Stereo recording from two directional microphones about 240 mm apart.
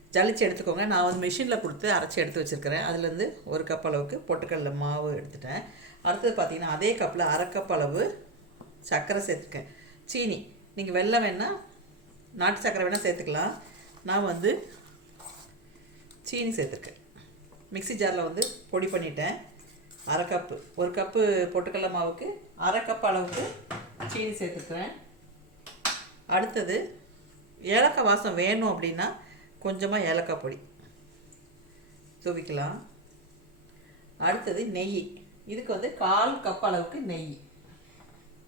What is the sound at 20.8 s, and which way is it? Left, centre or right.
Speech, right.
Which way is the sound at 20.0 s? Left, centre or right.
Right.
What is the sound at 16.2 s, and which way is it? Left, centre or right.
Speech, right.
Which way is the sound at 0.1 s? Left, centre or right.
Right.